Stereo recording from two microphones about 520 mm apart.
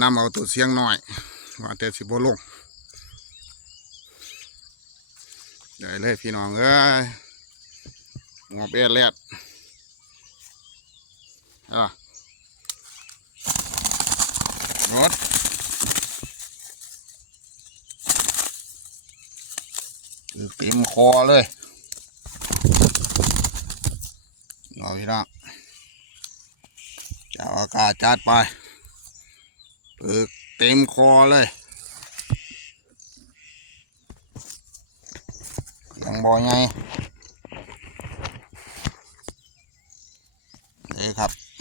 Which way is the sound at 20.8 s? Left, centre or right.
Right.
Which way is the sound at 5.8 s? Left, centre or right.
Right.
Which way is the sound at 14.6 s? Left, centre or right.
Right.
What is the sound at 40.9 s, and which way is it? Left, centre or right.
Speech, right.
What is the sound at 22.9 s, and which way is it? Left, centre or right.
Horse, right.